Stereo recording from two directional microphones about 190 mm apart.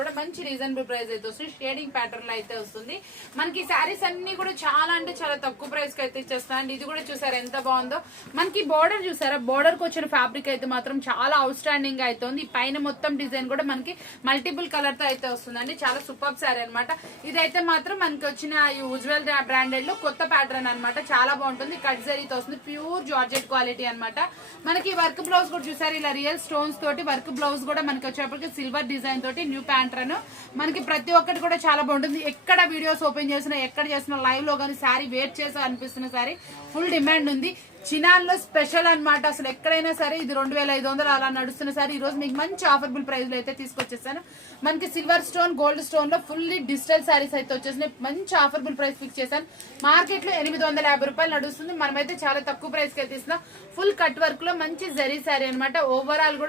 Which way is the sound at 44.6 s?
15° left (ahead or behind).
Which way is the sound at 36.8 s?
15° left (ahead or behind).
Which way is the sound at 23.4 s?
15° left (ahead or behind).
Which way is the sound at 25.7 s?
10° left (ahead or behind).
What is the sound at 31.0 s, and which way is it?
A woman's voice, 15° left (ahead or behind).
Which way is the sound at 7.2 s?
10° left (ahead or behind).